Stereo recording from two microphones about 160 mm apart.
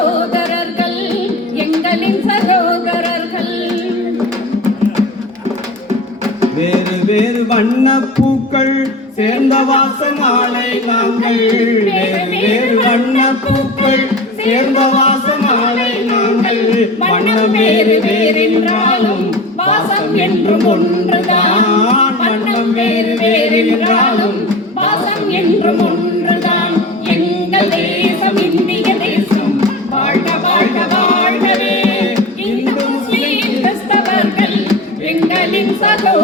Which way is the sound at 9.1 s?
40° left (ahead or behind).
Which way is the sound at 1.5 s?
40° left (ahead or behind).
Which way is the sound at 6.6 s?
45° left (ahead or behind).